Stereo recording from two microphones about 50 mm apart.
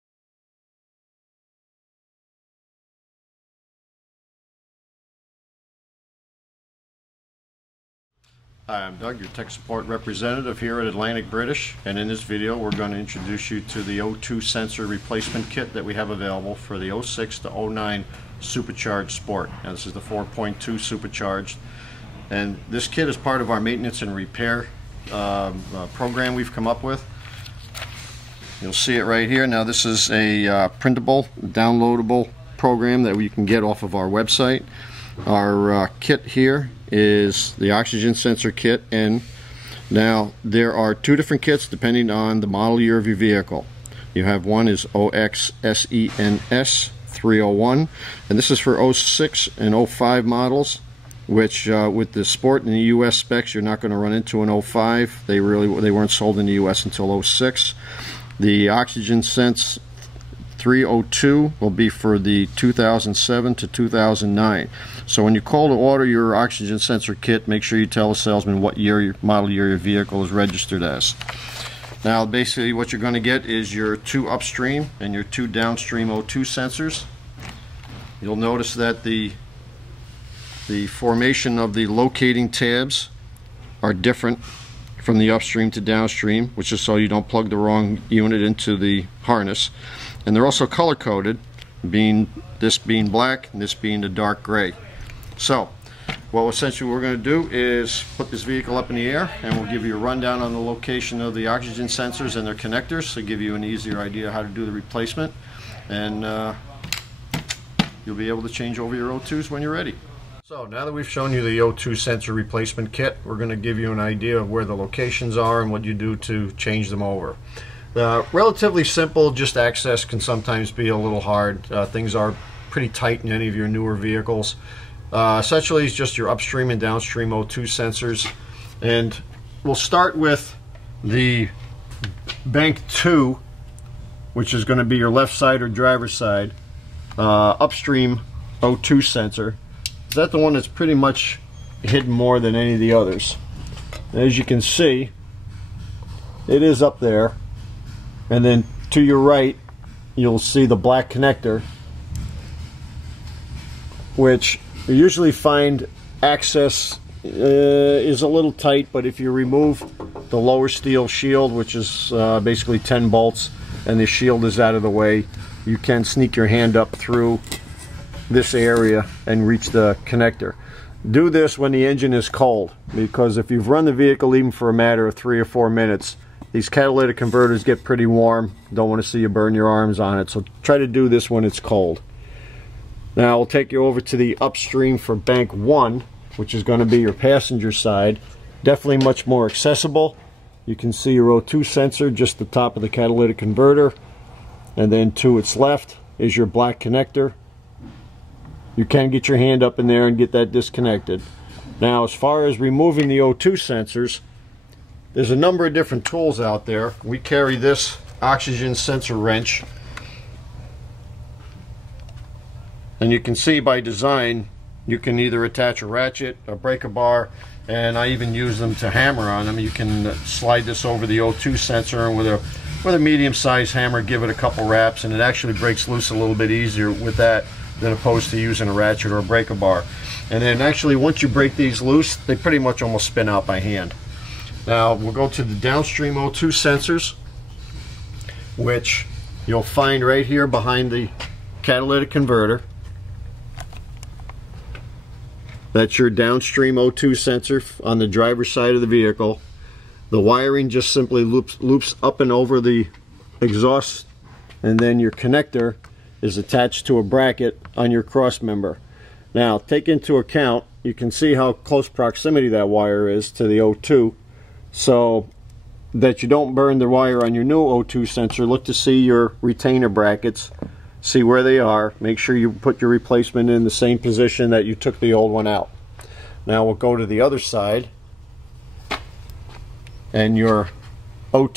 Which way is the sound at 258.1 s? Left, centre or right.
Left.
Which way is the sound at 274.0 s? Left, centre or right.
Left.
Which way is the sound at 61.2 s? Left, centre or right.
Right.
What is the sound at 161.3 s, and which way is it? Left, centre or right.
Speech, left.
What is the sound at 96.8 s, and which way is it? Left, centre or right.
Speech, centre.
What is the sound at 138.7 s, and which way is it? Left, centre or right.
Speech, left.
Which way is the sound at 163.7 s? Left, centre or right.
Centre.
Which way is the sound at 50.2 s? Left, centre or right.
Right.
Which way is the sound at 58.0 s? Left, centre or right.
Right.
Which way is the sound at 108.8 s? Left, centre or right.
Centre.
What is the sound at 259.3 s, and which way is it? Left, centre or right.
Speech, left.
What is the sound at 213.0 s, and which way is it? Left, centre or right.
Speech, left.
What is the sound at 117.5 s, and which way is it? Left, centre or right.
Speech, centre.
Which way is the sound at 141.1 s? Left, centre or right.
Left.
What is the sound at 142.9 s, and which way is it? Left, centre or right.
Speech, left.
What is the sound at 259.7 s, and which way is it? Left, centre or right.
Speech, left.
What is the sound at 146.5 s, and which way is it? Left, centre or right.
Speech, left.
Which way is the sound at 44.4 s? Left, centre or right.
Right.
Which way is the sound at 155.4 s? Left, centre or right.
Left.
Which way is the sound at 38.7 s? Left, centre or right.
Centre.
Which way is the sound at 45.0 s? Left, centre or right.
Centre.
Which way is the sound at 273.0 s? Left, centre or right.
Left.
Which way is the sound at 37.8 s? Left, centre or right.
Right.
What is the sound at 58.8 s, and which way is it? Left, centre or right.
Speech, right.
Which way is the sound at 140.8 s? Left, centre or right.
Left.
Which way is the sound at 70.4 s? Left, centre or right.
Right.